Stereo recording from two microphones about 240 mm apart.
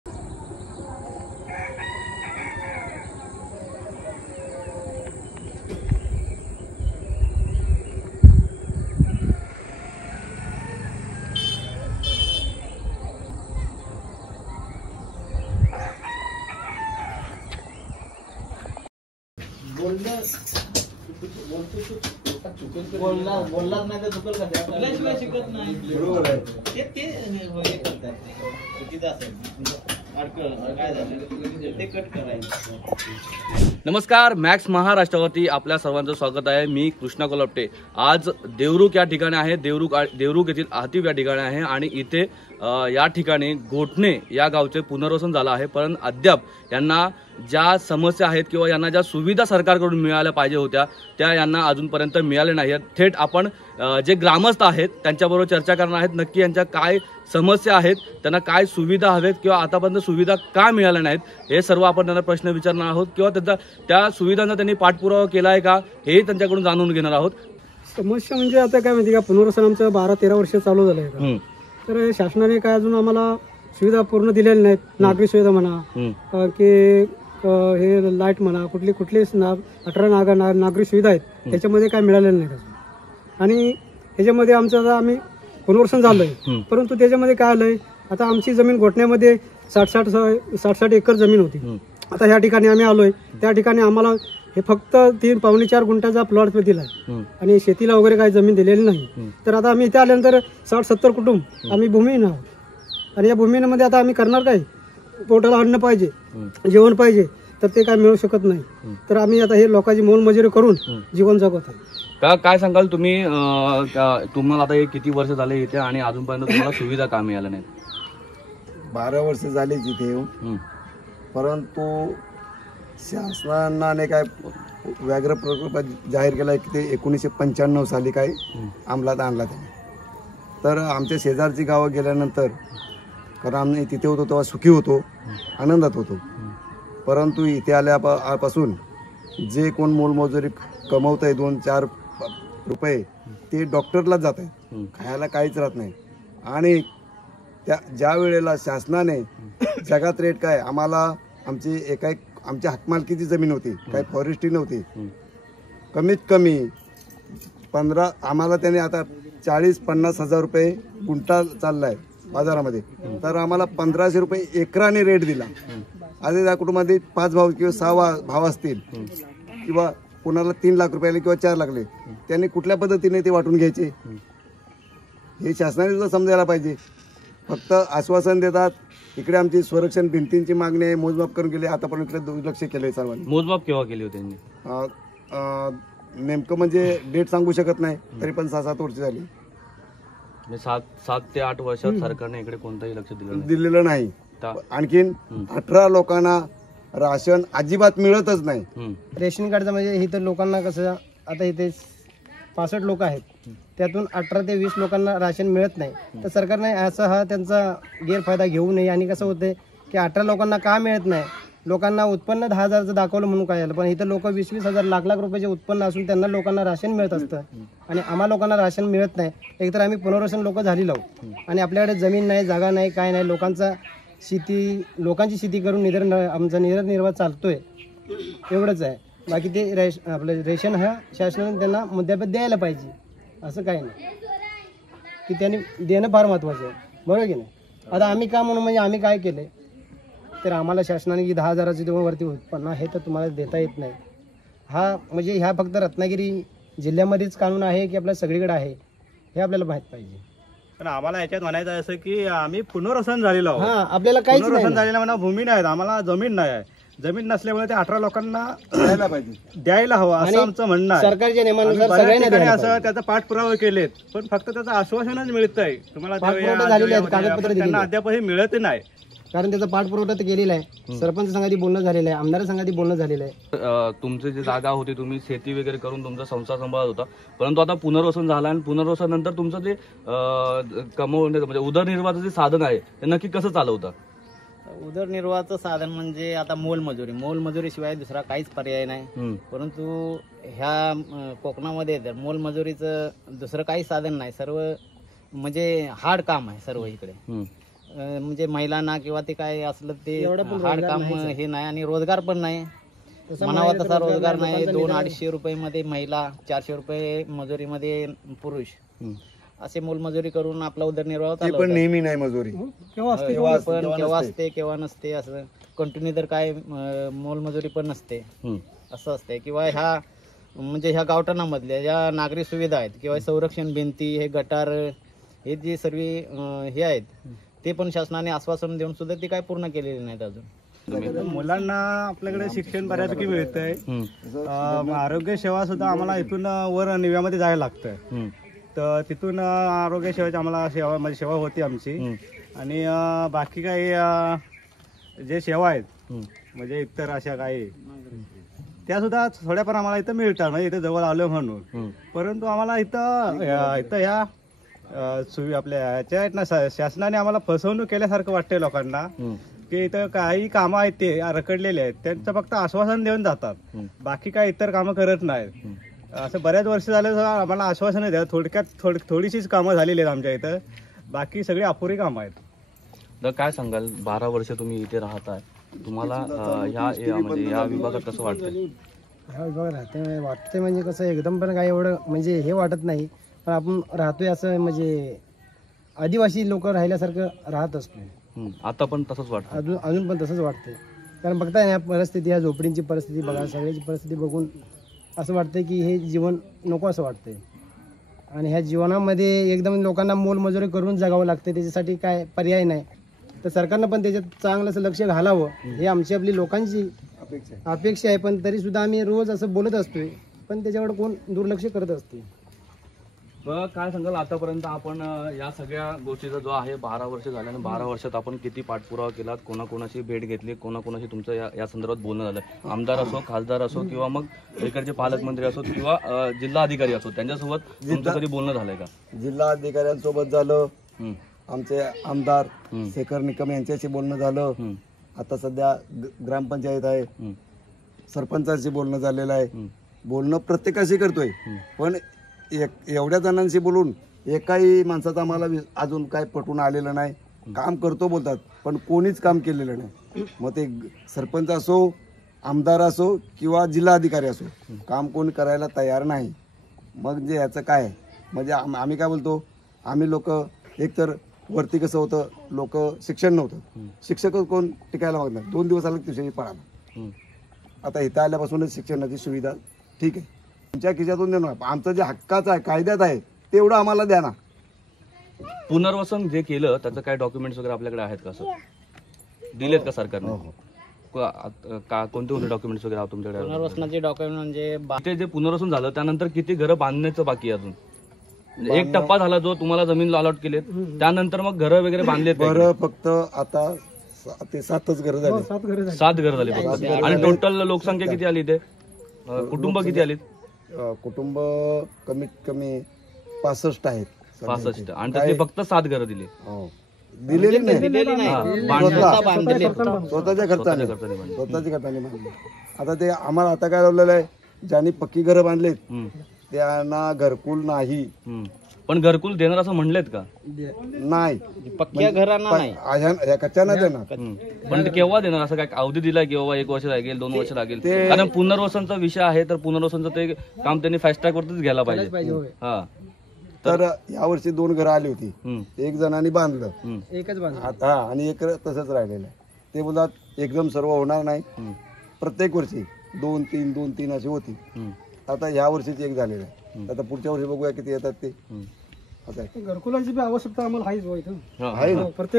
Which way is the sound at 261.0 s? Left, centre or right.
Right.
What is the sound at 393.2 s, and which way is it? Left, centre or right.
Speech, centre.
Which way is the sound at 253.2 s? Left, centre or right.
Centre.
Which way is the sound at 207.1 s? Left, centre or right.
Centre.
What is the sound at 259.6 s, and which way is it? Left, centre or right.
A man's voice, centre.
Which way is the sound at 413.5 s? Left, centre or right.
Centre.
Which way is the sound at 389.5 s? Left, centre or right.
Centre.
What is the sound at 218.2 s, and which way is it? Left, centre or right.
A man's voice, centre.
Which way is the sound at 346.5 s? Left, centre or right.
Centre.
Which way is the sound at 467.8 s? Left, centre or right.
Centre.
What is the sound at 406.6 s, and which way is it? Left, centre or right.
Speech, centre.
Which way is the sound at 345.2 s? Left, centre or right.
Centre.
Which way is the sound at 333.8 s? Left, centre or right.
Centre.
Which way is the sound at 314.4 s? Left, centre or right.
Centre.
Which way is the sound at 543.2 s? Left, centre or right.
Centre.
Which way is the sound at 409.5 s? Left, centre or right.
Centre.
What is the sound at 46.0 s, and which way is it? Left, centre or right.
A man's voice, centre.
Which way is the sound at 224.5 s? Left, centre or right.
Centre.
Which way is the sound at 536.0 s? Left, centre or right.
Centre.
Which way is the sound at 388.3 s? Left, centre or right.
Centre.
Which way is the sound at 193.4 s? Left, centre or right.
Centre.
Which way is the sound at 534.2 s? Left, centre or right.
Centre.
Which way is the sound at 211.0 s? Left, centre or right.
Centre.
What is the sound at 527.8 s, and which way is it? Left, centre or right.
Speech, centre.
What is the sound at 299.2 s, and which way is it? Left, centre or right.
A man's voice, centre.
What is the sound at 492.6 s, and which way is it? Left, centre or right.
Speech, centre.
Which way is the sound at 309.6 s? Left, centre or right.
Centre.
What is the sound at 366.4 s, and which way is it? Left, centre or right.
Speech, centre.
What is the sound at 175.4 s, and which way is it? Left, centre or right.
A man's voice, centre.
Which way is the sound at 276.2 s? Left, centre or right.
Centre.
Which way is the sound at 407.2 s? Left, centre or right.
Centre.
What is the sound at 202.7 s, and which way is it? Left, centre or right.
A man's voice, centre.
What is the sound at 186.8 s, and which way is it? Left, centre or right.
A man's voice, centre.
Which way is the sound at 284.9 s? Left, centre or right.
Centre.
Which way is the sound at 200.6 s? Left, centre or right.
Centre.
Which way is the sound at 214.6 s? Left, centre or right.
Centre.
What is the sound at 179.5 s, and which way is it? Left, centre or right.
A man's voice, centre.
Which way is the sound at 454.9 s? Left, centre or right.
Centre.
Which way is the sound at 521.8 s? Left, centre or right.
Right.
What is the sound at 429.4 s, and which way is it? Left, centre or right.
Speech, centre.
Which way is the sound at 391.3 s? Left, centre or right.
Centre.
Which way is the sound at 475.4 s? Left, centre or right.
Centre.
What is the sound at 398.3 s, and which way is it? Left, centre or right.
Speech, centre.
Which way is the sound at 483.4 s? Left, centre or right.
Right.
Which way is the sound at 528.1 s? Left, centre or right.
Centre.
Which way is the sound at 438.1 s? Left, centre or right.
Centre.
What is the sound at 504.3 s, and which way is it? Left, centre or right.
A man's voice, centre.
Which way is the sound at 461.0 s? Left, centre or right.
Centre.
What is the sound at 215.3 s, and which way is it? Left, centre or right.
A man's voice, centre.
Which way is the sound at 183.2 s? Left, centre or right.
Centre.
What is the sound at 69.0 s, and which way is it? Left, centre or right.
Speech, centre.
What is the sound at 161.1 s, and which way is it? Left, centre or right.
A man's voice, centre.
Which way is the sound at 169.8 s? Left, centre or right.
Centre.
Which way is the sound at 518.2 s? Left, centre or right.
Centre.